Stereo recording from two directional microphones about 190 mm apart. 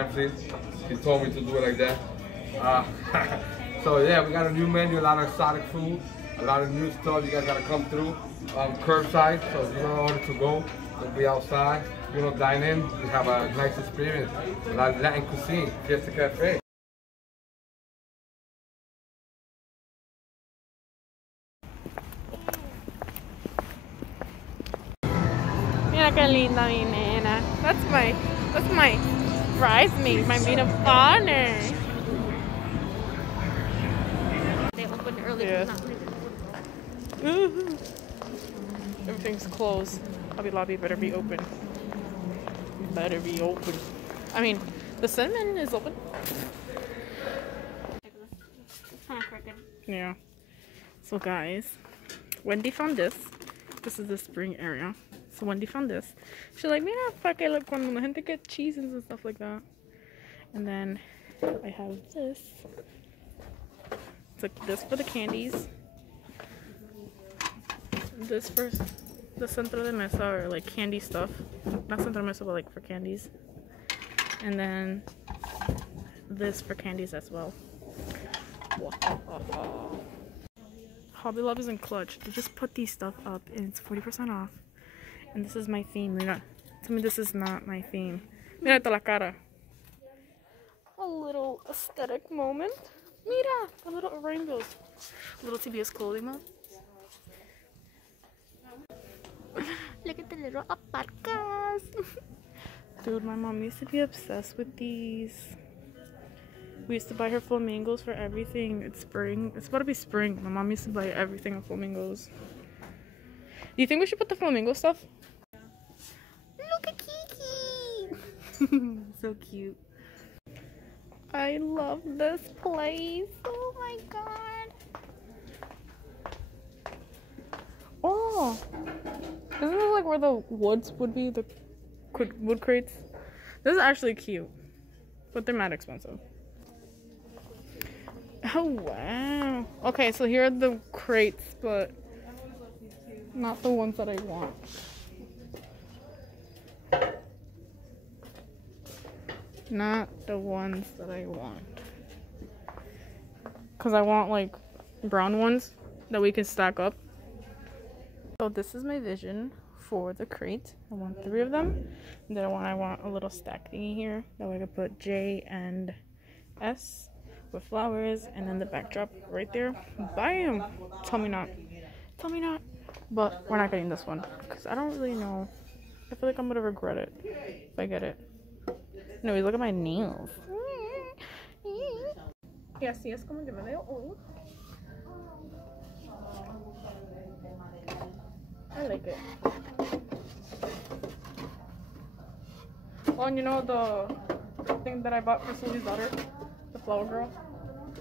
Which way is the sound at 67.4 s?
25° right (ahead or behind).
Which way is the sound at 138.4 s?
Centre (ahead or behind).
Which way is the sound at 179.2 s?
Centre (ahead or behind).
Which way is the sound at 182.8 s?
Centre (ahead or behind).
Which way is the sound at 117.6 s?
10° left (ahead or behind).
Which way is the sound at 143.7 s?
20° right (ahead or behind).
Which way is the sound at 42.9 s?
Centre (ahead or behind).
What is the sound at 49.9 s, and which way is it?
Speech, 5° left (ahead or behind).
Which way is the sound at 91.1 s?
5° left (ahead or behind).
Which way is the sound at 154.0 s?
10° right (ahead or behind).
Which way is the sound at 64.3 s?
5° right (ahead or behind).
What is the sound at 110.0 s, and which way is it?
Speech, 10° right (ahead or behind).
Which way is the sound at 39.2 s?
5° right (ahead or behind).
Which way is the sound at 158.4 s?
Centre (ahead or behind).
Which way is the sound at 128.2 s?
15° right (ahead or behind).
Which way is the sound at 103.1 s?
5° left (ahead or behind).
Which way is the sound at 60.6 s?
Centre (ahead or behind).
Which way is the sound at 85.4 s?
5° left (ahead or behind).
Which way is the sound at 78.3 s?
40° right (ahead or behind).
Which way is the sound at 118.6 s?
15° left (ahead or behind).